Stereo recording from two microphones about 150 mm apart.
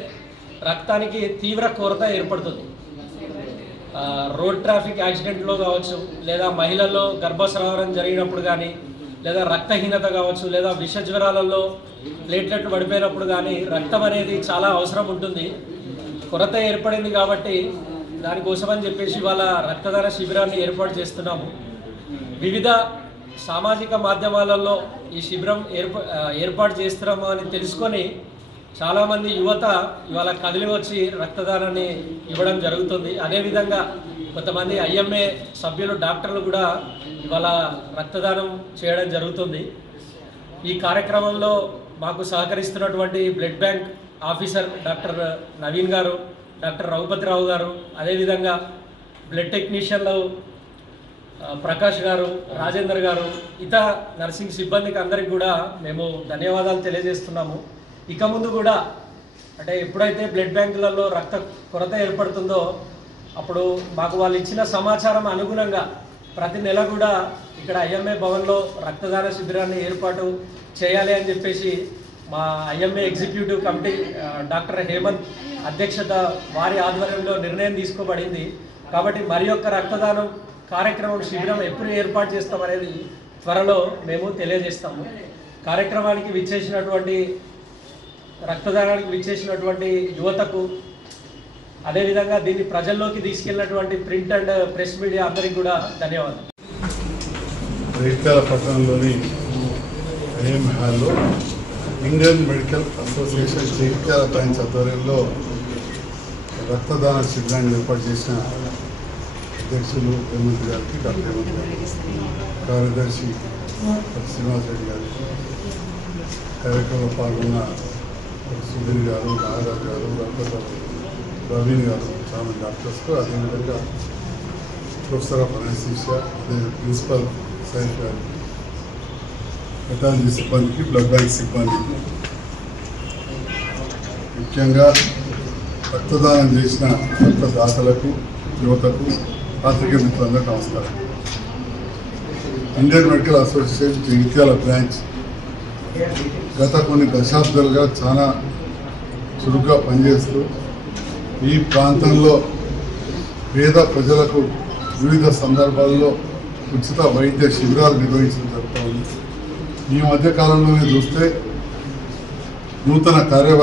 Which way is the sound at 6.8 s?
10° right (ahead or behind).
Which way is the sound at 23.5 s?
15° right (ahead or behind).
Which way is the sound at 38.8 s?
15° right (ahead or behind).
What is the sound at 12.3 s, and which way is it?
A man's voice, 10° right (ahead or behind).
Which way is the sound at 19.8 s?
15° right (ahead or behind).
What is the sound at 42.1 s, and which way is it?
A man's voice, 15° right (ahead or behind).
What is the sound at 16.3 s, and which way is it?
A man's voice, 10° right (ahead or behind).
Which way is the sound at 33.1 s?
15° right (ahead or behind).